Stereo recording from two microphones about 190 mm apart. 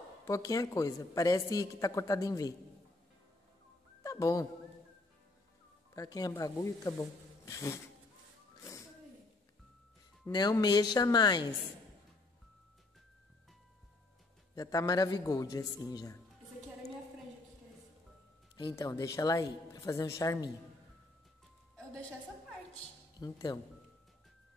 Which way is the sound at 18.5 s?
20° left (ahead or behind).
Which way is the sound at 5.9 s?
20° left (ahead or behind).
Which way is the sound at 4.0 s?
15° left (ahead or behind).